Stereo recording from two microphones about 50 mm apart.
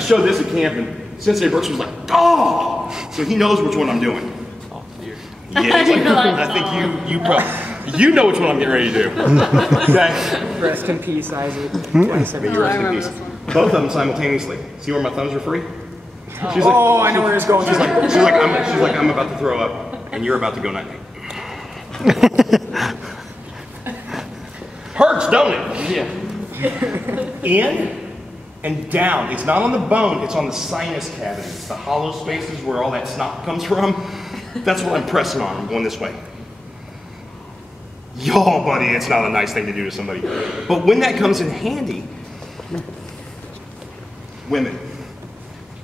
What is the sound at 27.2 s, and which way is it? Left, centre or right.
A man's voice, right.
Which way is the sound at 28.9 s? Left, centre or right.
Right.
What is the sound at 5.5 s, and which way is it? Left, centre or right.
A man's voice, centre.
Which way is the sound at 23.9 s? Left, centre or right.
Right.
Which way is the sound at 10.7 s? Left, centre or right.
Right.